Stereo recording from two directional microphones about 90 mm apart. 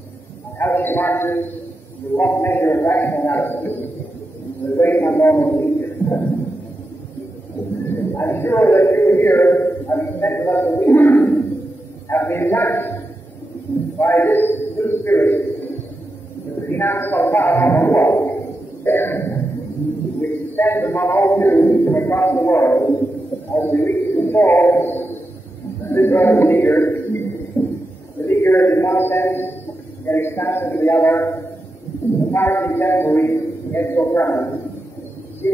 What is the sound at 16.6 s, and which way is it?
A man's voice, 25° left (ahead or behind).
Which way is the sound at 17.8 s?
25° left (ahead or behind).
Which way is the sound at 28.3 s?
30° left (ahead or behind).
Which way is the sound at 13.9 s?
25° left (ahead or behind).